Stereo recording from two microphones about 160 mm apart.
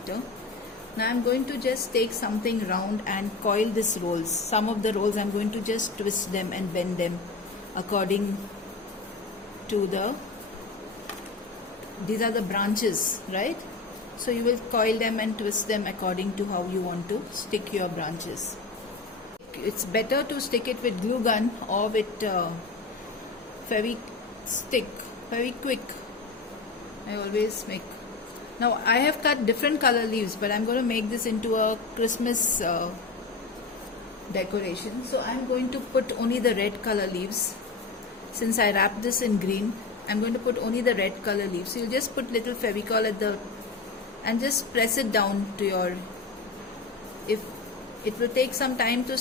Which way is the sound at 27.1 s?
90° left.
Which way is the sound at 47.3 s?
75° left (ahead or behind).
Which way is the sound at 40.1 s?
85° left.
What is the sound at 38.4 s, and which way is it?
A woman's voice, 75° left (ahead or behind).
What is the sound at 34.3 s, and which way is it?
A woman's voice, 90° left.